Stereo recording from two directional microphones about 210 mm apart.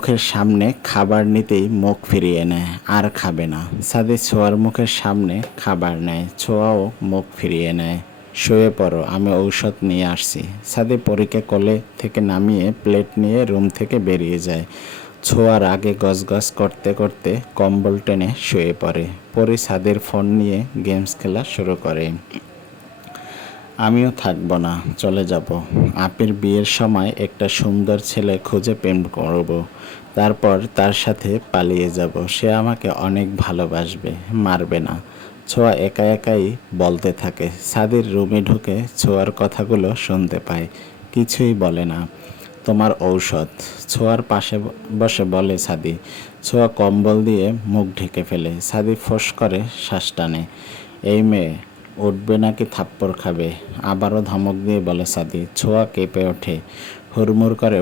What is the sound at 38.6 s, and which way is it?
A man's voice, 30° left (ahead or behind).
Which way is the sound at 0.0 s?
30° left (ahead or behind).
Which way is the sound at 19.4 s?
35° left (ahead or behind).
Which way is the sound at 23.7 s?
30° left (ahead or behind).